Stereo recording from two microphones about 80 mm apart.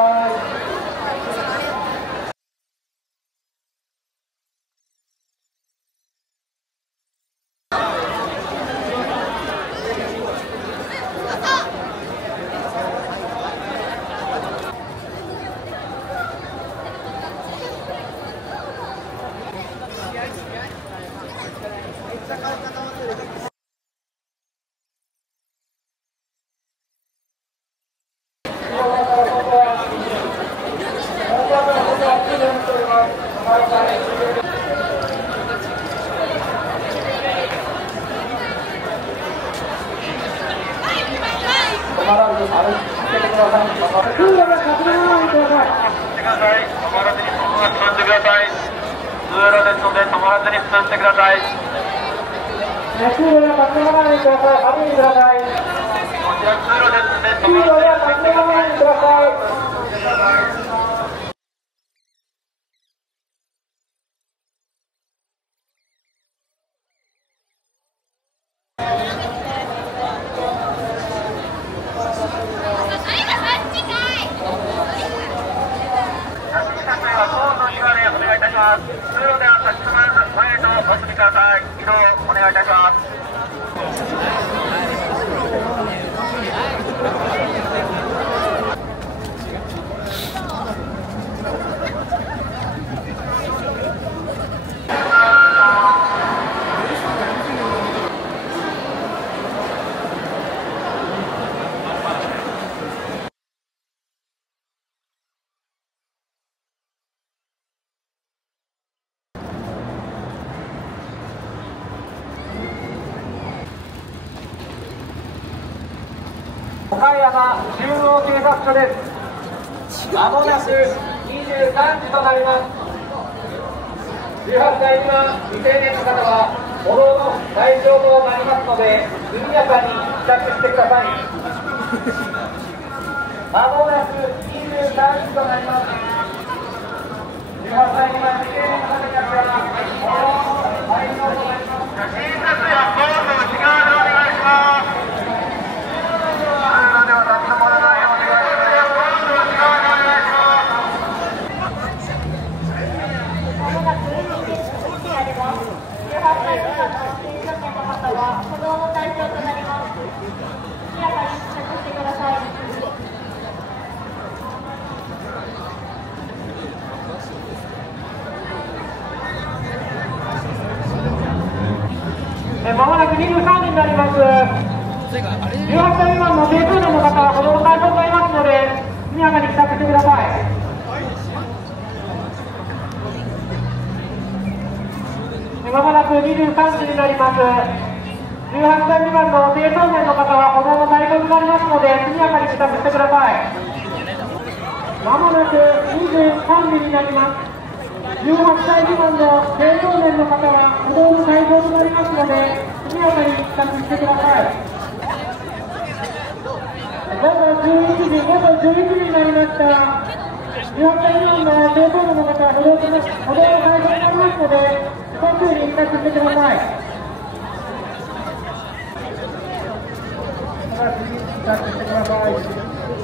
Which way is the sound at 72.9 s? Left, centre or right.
Centre.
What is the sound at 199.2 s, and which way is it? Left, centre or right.
Speech, right.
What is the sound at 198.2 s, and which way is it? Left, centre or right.
A man's voice, right.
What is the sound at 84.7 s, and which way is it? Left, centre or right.
Chatter, right.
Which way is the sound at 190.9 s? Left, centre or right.
Centre.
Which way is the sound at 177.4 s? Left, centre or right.
Centre.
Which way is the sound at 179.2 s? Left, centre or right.
Centre.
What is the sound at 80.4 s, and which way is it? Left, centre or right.
Vehicle, right.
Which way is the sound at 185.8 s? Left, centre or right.
Right.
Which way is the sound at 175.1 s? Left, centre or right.
Centre.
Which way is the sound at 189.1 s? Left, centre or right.
Centre.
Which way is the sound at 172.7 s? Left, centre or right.
Centre.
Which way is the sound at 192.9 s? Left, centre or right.
Right.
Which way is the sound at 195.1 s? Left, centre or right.
Right.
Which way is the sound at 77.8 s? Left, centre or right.
Right.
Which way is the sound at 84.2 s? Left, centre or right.
Right.